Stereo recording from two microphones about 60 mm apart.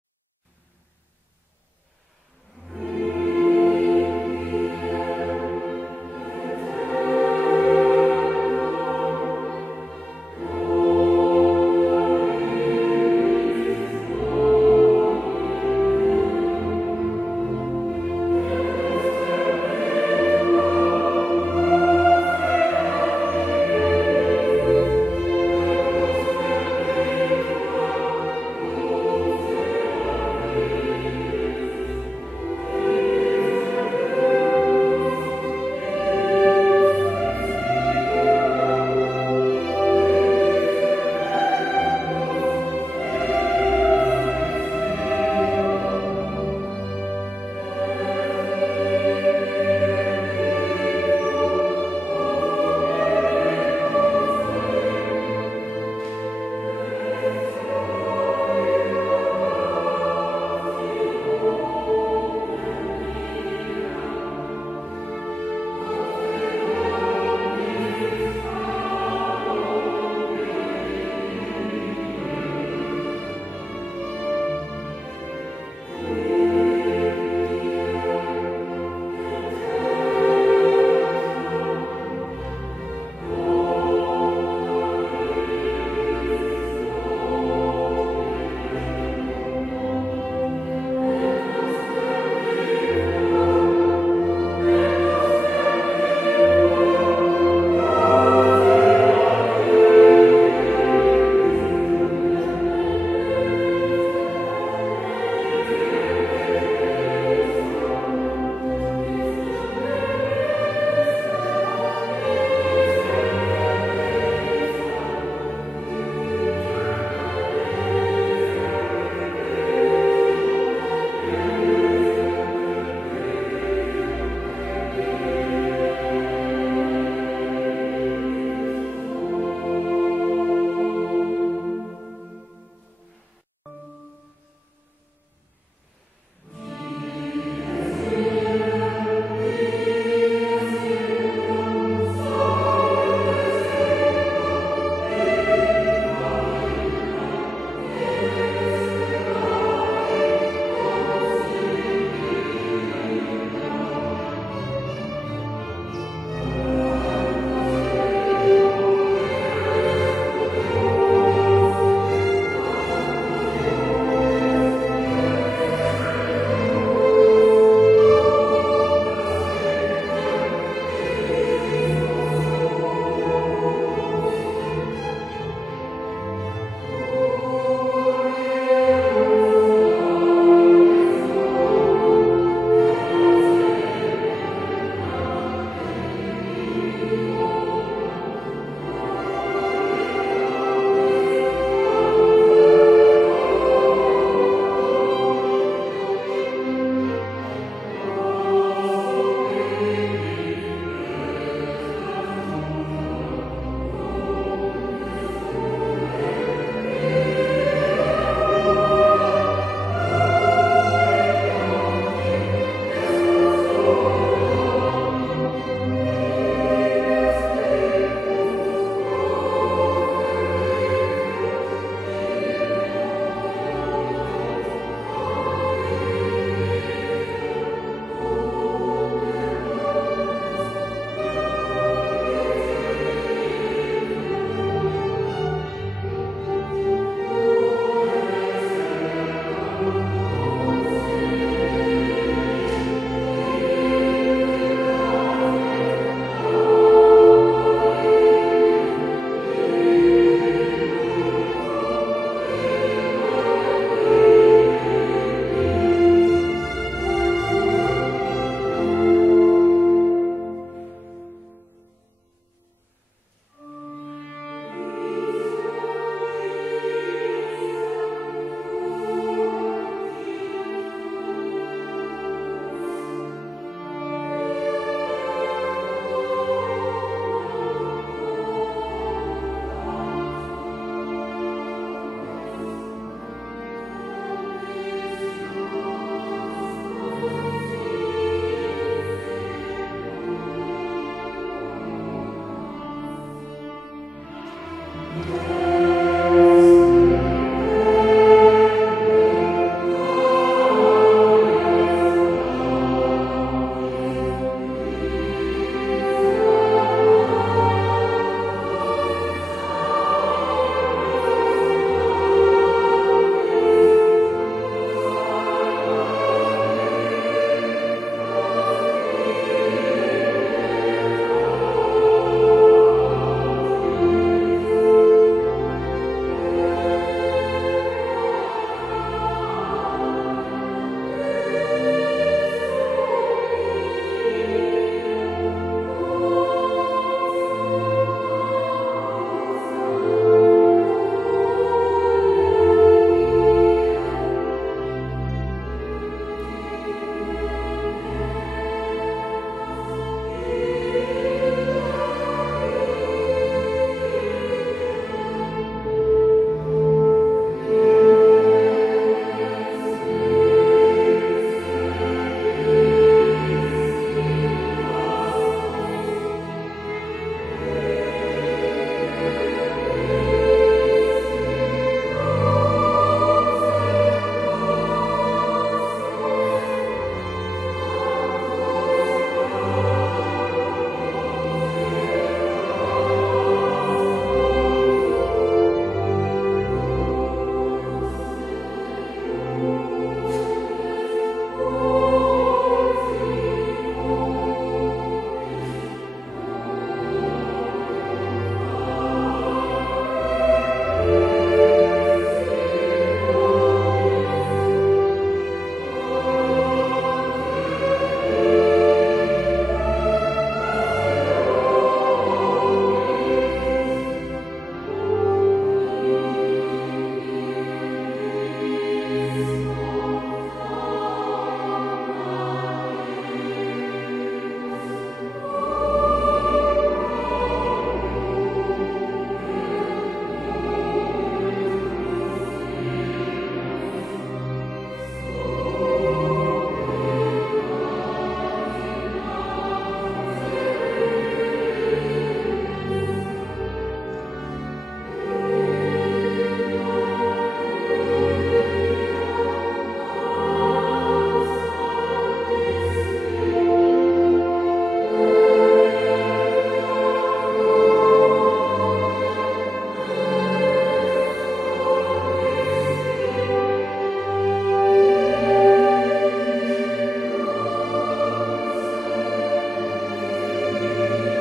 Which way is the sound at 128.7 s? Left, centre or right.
Centre.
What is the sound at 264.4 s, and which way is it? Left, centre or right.
Music, left.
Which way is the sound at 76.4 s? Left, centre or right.
Centre.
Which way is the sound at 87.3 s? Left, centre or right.
Centre.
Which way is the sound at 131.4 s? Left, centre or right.
Centre.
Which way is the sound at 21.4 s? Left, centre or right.
Centre.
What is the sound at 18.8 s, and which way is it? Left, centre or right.
Music, centre.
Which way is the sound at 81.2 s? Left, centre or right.
Centre.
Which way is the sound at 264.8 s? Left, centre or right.
Centre.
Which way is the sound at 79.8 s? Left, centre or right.
Centre.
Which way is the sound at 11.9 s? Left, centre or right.
Centre.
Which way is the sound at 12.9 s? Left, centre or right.
Centre.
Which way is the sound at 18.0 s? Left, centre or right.
Centre.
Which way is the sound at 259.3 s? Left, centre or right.
Centre.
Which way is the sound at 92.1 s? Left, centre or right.
Centre.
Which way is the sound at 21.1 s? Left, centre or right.
Centre.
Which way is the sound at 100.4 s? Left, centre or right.
Centre.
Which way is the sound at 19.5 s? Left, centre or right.
Centre.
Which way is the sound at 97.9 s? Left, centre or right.
Left.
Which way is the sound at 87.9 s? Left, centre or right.
Centre.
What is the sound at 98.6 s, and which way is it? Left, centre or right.
Music, centre.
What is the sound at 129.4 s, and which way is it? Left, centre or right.
Music, centre.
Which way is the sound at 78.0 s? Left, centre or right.
Centre.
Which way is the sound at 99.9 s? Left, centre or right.
Centre.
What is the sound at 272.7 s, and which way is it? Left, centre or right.
French horn, centre.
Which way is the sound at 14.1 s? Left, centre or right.
Centre.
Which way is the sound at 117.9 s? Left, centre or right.
Centre.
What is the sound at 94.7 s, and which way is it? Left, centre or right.
Music, centre.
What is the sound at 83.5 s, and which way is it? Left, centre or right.
Music, centre.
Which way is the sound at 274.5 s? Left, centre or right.
Centre.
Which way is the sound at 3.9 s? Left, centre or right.
Right.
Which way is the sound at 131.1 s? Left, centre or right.
Centre.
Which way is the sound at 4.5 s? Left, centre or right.
Centre.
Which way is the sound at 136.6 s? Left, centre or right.
Centre.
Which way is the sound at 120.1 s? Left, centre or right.
Centre.